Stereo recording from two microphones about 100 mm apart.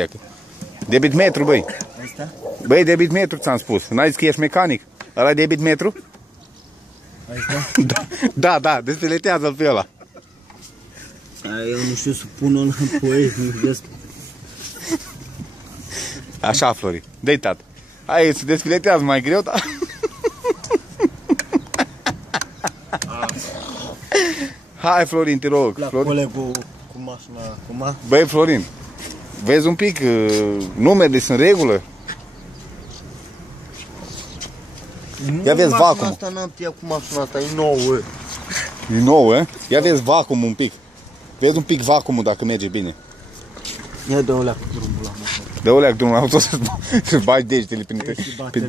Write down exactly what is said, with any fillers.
Debit metru, băi. Băi, debit metru ți-am spus. N-ai zis că ești mecanic? Ăla debit metru? Da, da, da, despeletează-l pe ăla. Eu nu știu să pun o înapoi. Așa, Flori. Dă-i, tată. Hai, se despiletează mai greu, dar... Hai, Florin, te rog. La Florin. Colegul cu mașina acum. Băi, Florin, vezi un pic, uh, numele sunt în regulă. Ia vezi vacuum. Asta n-am tăiat cu mașina asta, e nouă. E nouă, eh? Ia vezi vacuum un pic. Vezi un pic vacuumul dacă merge bine. Ia dă-o leac drumul la motor. Dă-o leac drumul la motor să-ți bagi degetele printre...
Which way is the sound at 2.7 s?
20° right (ahead or behind).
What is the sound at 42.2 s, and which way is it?
Speech, 85° right.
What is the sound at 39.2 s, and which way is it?
Speech, 60° right (ahead or behind).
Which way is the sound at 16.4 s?
5° right (ahead or behind).